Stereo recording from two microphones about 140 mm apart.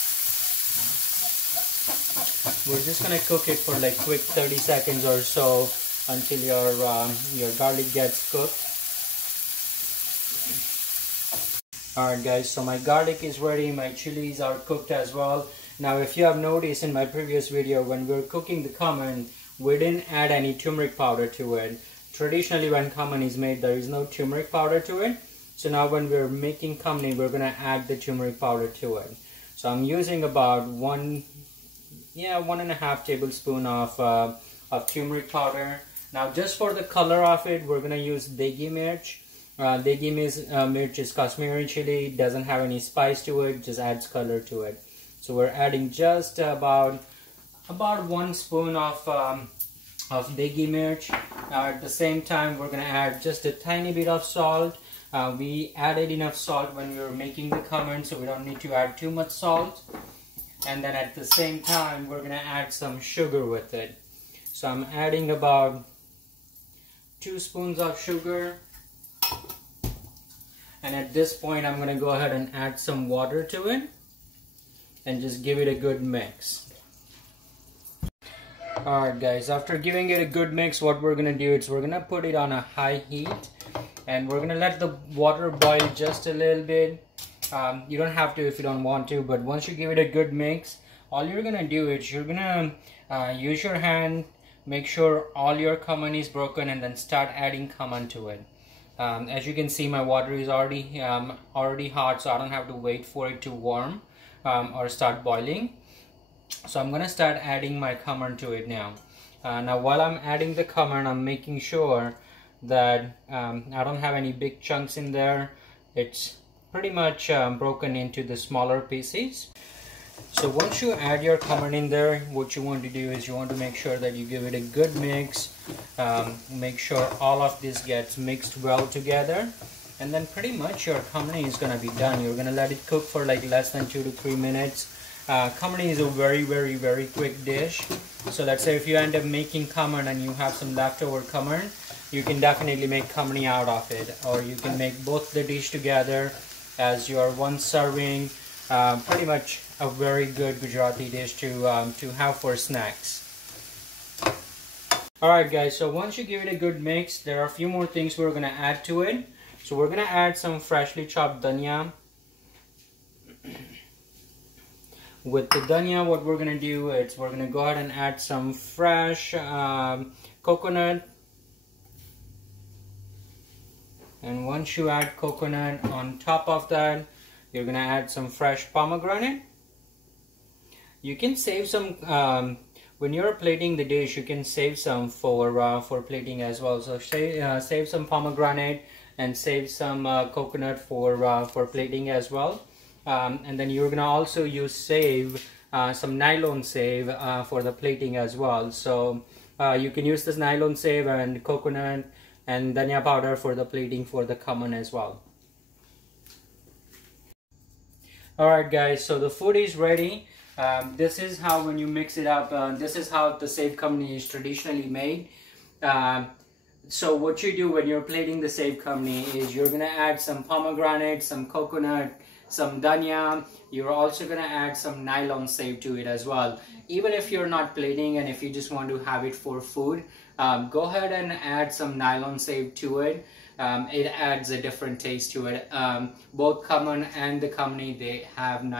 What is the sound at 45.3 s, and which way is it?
Speech, 25° right (ahead or behind).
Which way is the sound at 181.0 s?
10° right (ahead or behind).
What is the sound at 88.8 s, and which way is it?
Speech, 40° right (ahead or behind).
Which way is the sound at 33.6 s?
20° right (ahead or behind).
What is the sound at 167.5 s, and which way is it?
Speech, 10° right (ahead or behind).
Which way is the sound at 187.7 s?
15° right (ahead or behind).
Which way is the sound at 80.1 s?
35° right (ahead or behind).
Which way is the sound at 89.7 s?
10° right (ahead or behind).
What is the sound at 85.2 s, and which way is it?
Speech, 20° right (ahead or behind).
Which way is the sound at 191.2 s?
15° right (ahead or behind).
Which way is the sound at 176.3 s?
Centre (ahead or behind).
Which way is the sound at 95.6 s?
5° right (ahead or behind).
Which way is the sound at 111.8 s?
10° right (ahead or behind).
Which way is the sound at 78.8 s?
25° right (ahead or behind).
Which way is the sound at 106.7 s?
5° right (ahead or behind).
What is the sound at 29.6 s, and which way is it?
Speech, 15° right (ahead or behind).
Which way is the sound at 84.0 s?
10° right (ahead or behind).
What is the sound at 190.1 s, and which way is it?
Speech, 5° right (ahead or behind).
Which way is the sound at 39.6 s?
25° right (ahead or behind).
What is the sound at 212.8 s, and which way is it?
Speech, centre (ahead or behind).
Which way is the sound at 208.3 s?
Centre (ahead or behind).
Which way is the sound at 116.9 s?
10° right (ahead or behind).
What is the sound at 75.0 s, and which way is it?
Speech, 15° right (ahead or behind).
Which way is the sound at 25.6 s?
25° right (ahead or behind).